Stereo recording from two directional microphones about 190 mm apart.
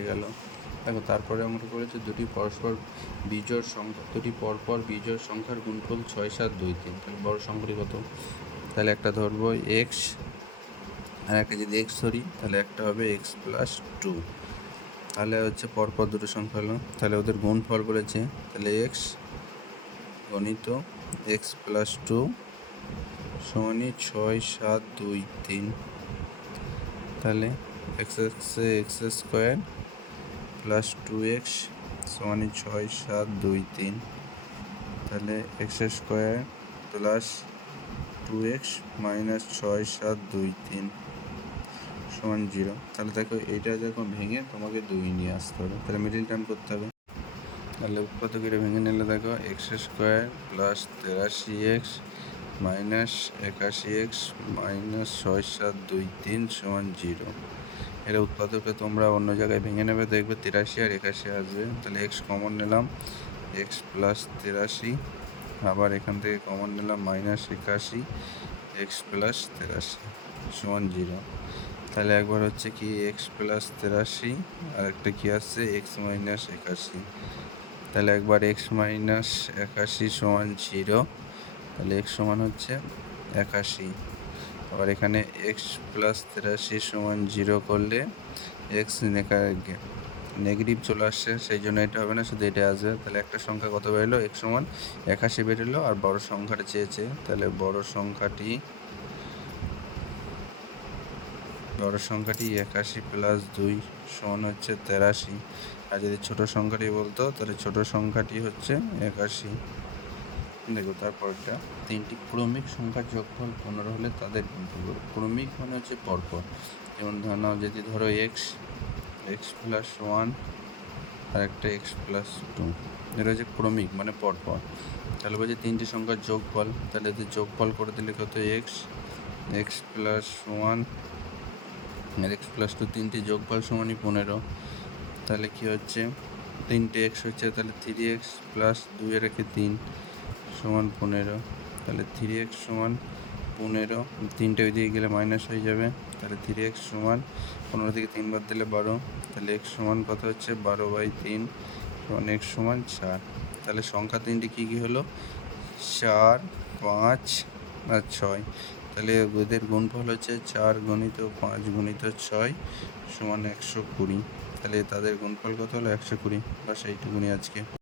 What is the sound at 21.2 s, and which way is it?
Speech, 20° left (ahead or behind).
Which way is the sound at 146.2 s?
35° left (ahead or behind).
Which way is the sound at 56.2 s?
35° left (ahead or behind).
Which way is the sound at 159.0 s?
30° left (ahead or behind).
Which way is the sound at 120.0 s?
35° left (ahead or behind).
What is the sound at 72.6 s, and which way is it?
Speech, 35° left (ahead or behind).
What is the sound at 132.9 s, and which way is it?
Speech, 35° left (ahead or behind).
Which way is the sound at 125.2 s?
30° left (ahead or behind).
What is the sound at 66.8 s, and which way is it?
Speech, 40° left (ahead or behind).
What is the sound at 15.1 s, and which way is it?
Speech, 20° left (ahead or behind).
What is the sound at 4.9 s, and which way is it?
Speech, 25° left (ahead or behind).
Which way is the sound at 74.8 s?
35° left (ahead or behind).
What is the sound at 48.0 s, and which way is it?
Speech, 35° left (ahead or behind).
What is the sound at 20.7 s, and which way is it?
Speech, 35° left (ahead or behind).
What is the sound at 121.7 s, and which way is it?
Speech, 30° left (ahead or behind).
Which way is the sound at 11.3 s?
20° left (ahead or behind).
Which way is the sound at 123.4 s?
35° left (ahead or behind).